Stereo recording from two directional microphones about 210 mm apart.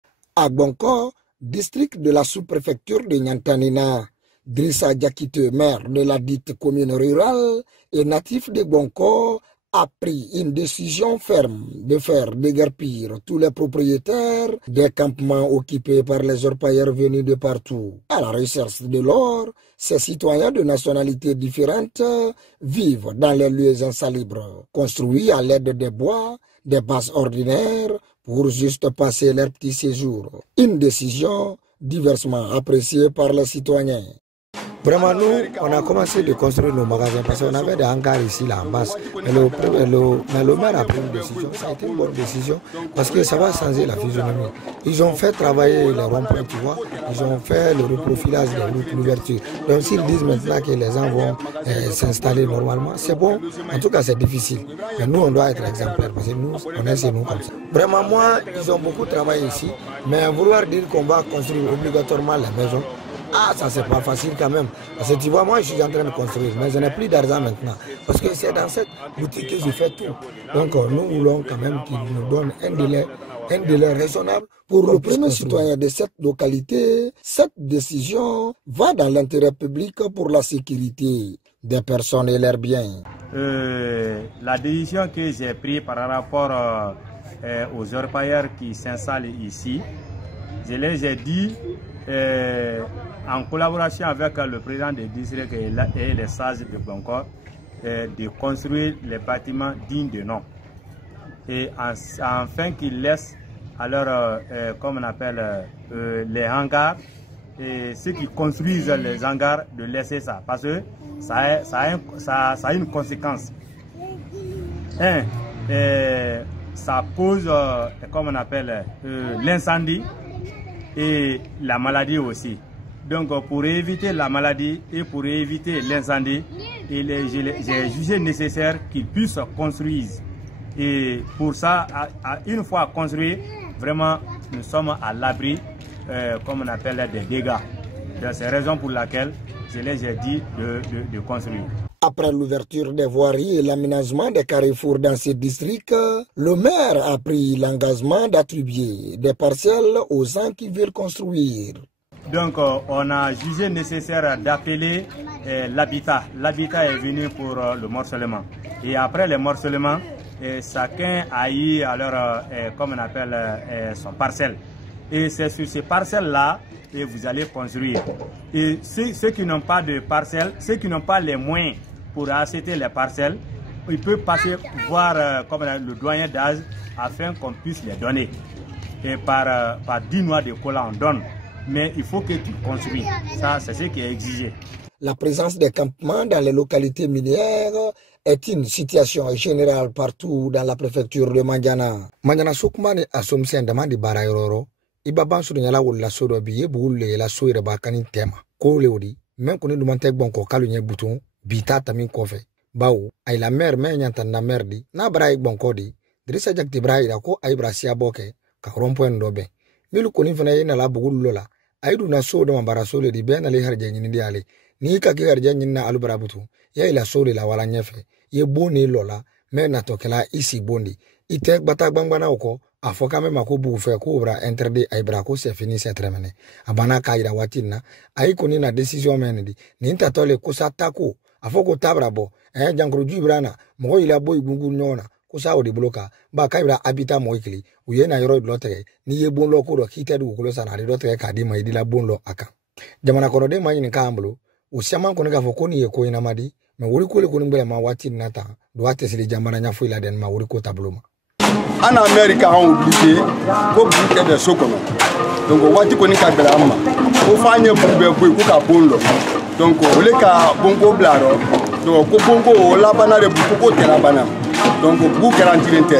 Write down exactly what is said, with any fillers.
À Bonko, district de la sous-préfecture de Nyantanina, Drissa Diakité, maire de la dite commune rurale et natif de Bonko, a pris une décision ferme de faire déguerpir tous les propriétaires des campements occupés par les orpailleurs venus de partout. À la recherche de l'or, ces citoyens de nationalités différentes vivent dans les lieux insalubres, construits à l'aide des bois, des bases ordinaires, pour juste passer leur petit séjour. Une décision diversement appréciée par les citoyens. Vraiment, nous, on a commencé de construire nos magasins parce qu'on avait des hangars ici, là, en basse. Mais le, le, mais le maire a pris une décision. Ça a été une bonne décision parce que ça va changer la physionomie. Ils ont fait travailler les ronds-points, tu vois. Ils ont fait le reprofilage des routes, l'ouverture. Donc, s'ils disent maintenant que les gens vont euh, s'installer normalement, c'est bon. En tout cas, c'est difficile. Mais nous, on doit être exemplaires parce que nous, on est chez nous comme ça. Vraiment, moi, ils ont beaucoup travaillé ici. Mais vouloir dire qu'on va construire obligatoirement la maison, ah, ça c'est pas facile quand même. Parce que tu vois, moi je suis en train de construire, mais je n'ai plus d'argent maintenant. Parce que c'est dans cette boutique que je fais tout. Donc nous voulons quand même qu'ils nous donnent un délai, un délai raisonnable pour le premier citoyen de cette localité. Cette décision va dans l'intérêt public pour la sécurité des personnes et leurs biens. Euh, la décision que j'ai prise par rapport euh, aux orpailleurs qui s'installent ici, je les ai dit euh, en collaboration avec le président des districts et les sages de Bonko, euh, de construire les bâtiments dignes de nom. Et en, afin qu'ils laissent alors, euh, comme on appelle, euh, les hangars, et ceux qui construisent les hangars, de laisser ça. Parce que ça a, ça a, ça, ça a une conséquence. Un, euh, ça cause, euh, comme on appelle, euh, l'incendie et la maladie aussi. Donc pour éviter la maladie et pour éviter l'incendie, j'ai jugé nécessaire qu'ils puissent construire. Et pour ça, à, à une fois construit, vraiment nous sommes à l'abri, euh, comme on appelle, des dégâts. C'est la raison pour laquelle je les ai dit de, de, de construire. Après l'ouverture des voiries et l'aménagement des carrefours dans ces districts, le maire a pris l'engagement d'attribuer des parcelles aux gens qui veulent construire. Donc euh, on a jugé nécessaire d'appeler euh, l'habitat. L'habitat est venu pour euh, le morcellement. Et après le morcellement, euh, chacun a eu alors, euh, comme on appelle, euh, son parcelle. Et c'est sur ces parcelles-là que vous allez construire. Et ceux, ceux qui n'ont pas de parcelles, ceux qui n'ont pas les moyens pour acheter les parcelles, ils peuvent passer voir euh, comme le doyen d'âge afin qu'on puisse les donner. Et par, euh, par dix mois de cola, on donne. Mais il faut que tu construis. Ça, c'est ce qui est exigé. La présence des campements dans les localités minières est une situation générale partout dans la préfecture de Mandiana. Mandiana Soukmane a somsi en demande de Barayororo. Ibaban sur nyala ou la sorobiye boule la soire bakani tema. Ko leodi, même qu'on est demandé bon ko kalunye bouton, bita tamin kofe. Bao, ay la mer men yantan na merdi, na braik bon kodi, Drissa Diakité braida ko ay brasia boke, ka rompoen dobe. Milu koni fana yena la bugul lola aidu na so de mambara sole di ben ali harje nyini di ale ni ka ki harje nyini na alubra butu ya ila sole la wala nyefe ye boni lola me na tokela isi bondi ite bata gbangbana oko afoka me makubu fe ko bra interdit ay bra ko c'est fini c'est terminé abana ka ira watina ay koni na decision menedi ni ntatole ko satako afoko tabrabo eh jankru jubrana mo ila boy gungu nyona kusa o de bloka ba kaibra habita moikli uye na yoro lotere ni ye bon lo ko do kite du ko lo sana de lotere ka di mai di la bon lo aka jamana ko de mai ni kamblo o siama ko nga foko ni ye ko ina madi me wuri ko le ko ngbe ma wati nata do ate sele jamana nya fu ila den ma wuri ko tablo ma en Amérique on obligé ko buke de sokono donc wati ko ni ka bela amma ko fanye bube ko ko ka bon lo donc o le ka bongo blaro donc ko bongo la bana de buko ko tela bana donc vous garantirez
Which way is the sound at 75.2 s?
30° right (ahead or behind).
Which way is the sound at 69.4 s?
Centre (ahead or behind).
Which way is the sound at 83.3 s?
15° left (ahead or behind).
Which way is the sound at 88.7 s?
15° left (ahead or behind).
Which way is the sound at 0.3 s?
30° right (ahead or behind).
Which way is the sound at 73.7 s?
50° right (ahead or behind).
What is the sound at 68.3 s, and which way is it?
A man's voice, 45° right (ahead or behind).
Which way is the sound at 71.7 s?
Centre (ahead or behind).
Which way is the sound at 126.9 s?
15° left (ahead or behind).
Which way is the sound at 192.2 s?
50° right (ahead or behind).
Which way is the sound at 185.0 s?
30° right (ahead or behind).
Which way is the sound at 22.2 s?
25° right (ahead or behind).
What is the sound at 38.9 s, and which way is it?
Speech, centre (ahead or behind).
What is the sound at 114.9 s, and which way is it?
A man's voice, 15° left (ahead or behind).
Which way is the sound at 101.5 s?
15° left (ahead or behind).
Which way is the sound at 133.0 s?
15° left (ahead or behind).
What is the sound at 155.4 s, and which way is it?
Speech, 15° left (ahead or behind).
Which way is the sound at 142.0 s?
30° right (ahead or behind).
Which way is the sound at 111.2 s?
15° left (ahead or behind).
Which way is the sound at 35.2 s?
Centre (ahead or behind).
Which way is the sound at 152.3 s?
15° left (ahead or behind).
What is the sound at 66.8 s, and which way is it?
Speech, centre (ahead or behind).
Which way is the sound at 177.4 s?
15° left (ahead or behind).